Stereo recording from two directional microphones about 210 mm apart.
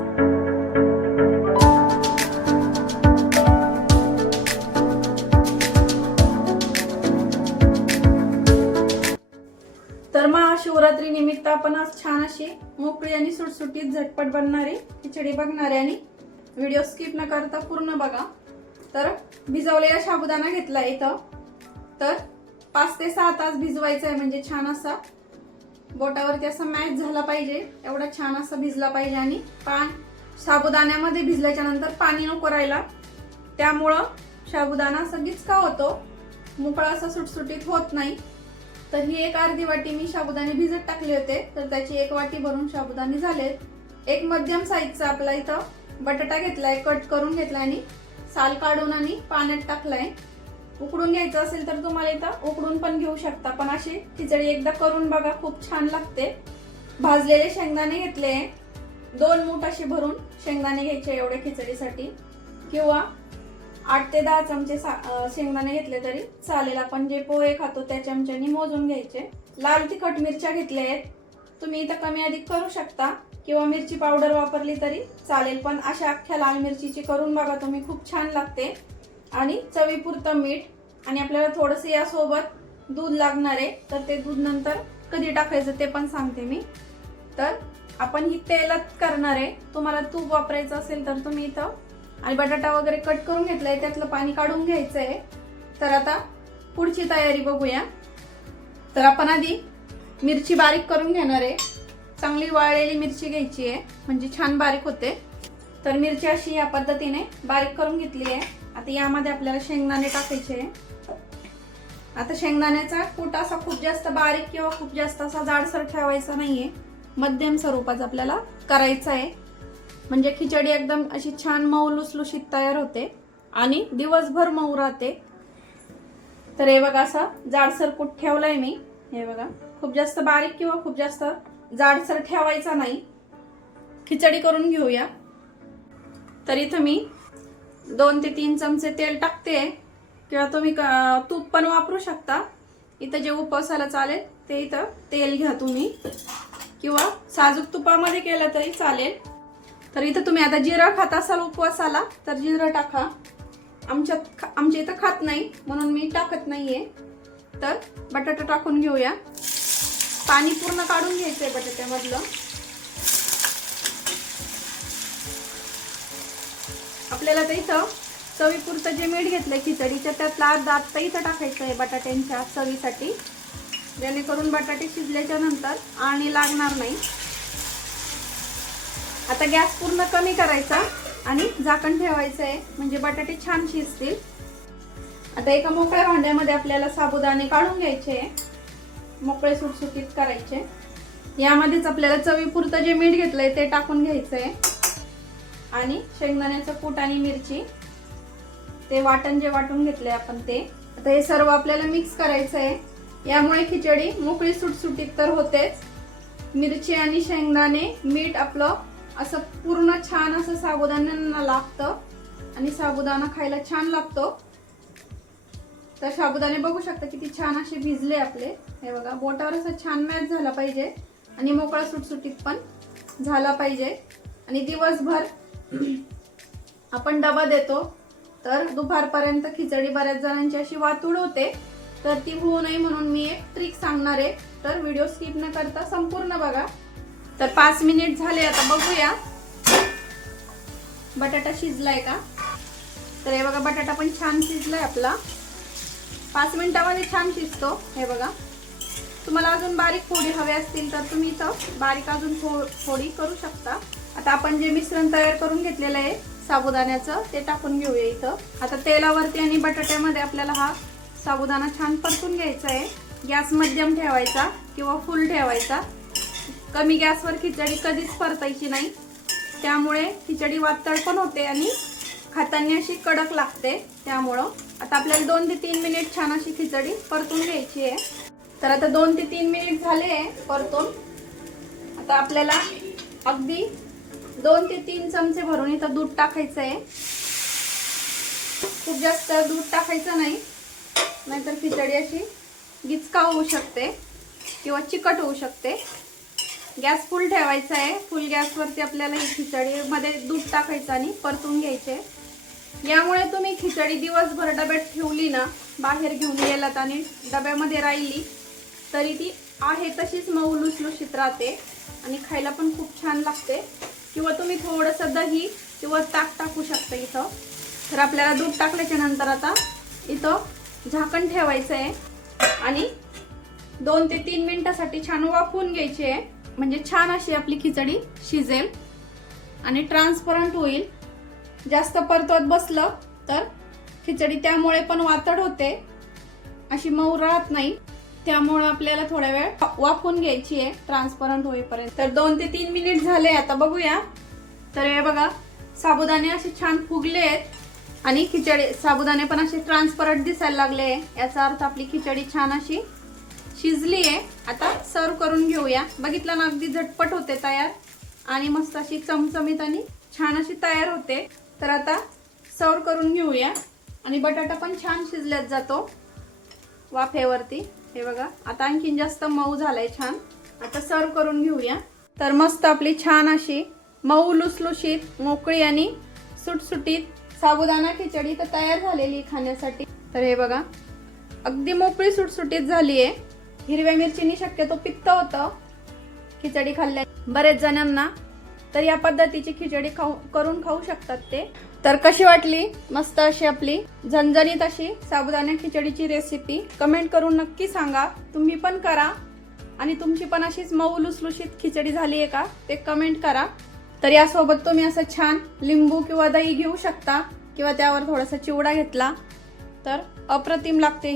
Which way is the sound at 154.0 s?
5° left (ahead or behind).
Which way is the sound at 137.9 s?
5° right (ahead or behind).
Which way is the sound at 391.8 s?
10° left (ahead or behind).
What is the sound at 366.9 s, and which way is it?
A woman's voice, 5° left (ahead or behind).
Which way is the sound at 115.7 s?
5° left (ahead or behind).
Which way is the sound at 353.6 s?
Centre (ahead or behind).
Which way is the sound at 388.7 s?
10° right (ahead or behind).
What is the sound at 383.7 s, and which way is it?
Speech, 10° right (ahead or behind).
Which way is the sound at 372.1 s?
10° right (ahead or behind).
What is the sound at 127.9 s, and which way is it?
A woman's voice, 10° right (ahead or behind).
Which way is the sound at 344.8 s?
Centre (ahead or behind).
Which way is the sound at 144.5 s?
15° left (ahead or behind).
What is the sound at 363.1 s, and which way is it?
Speech, 25° left (ahead or behind).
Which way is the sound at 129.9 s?
10° right (ahead or behind).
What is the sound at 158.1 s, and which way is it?
Speech, 10° left (ahead or behind).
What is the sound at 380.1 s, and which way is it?
A woman's voice, 5° right (ahead or behind).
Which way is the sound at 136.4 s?
Centre (ahead or behind).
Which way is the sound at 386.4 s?
5° right (ahead or behind).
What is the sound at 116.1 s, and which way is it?
A woman's voice, 25° left (ahead or behind).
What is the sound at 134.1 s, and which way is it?
A woman's voice, 40° left (ahead or behind).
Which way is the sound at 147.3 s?
20° left (ahead or behind).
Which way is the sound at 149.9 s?
Centre (ahead or behind).